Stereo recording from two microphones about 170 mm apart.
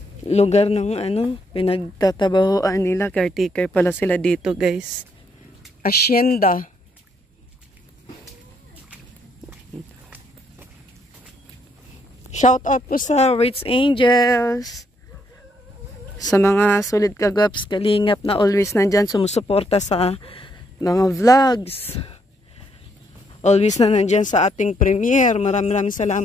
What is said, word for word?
lugar ng ano, pinagtatabahoan nila. Caretaker pala sila dito, guys. Hacienda. Shout out po sa Rich Angels. Sa mga solid kagaps, kalingap na always nandyan sumusuporta sa mga vlogs. Always na nandyan sa ating premiere. Maraming maraming salamat.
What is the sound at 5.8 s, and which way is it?
Speech, 65° left (ahead or behind).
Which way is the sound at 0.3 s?
40° left (ahead or behind).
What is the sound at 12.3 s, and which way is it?
A woman's voice, 45° left (ahead or behind).